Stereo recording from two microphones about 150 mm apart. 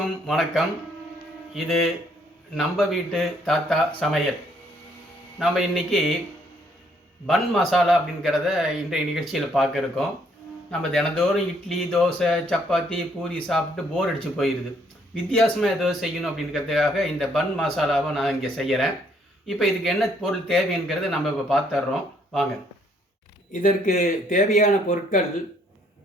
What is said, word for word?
வணக்கம். இது நம்ம வீட்டு தாத்தா சமையல். நம்ம இன்றைக்கி பன் மசாலா அப்படிங்கிறத இன்றைய நிகழ்ச்சியில் பார்க்க இருக்கோம். நம்ம தினந்தோறும் இட்லி, தோசை, சப்பாத்தி, பூரி சாப்பிட்டு போர் அடித்து போயிடுது. வித்தியாசமாக ஏதோ செய்யணும் அப்படிங்கிறதுக்காக இந்த பன் மசாலாவை நான் இங்கே செய்கிறேன். இப்போ இதுக்கு என்ன பொருள் தேவைங்கிறத நம்ம இப்போ பார்த்துட்றோம். வாங்க. இதற்கு தேவையான பொருட்கள்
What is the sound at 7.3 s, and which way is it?
A man's voice, centre (ahead or behind).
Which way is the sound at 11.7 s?
Centre (ahead or behind).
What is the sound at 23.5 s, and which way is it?
Speech, 60° left (ahead or behind).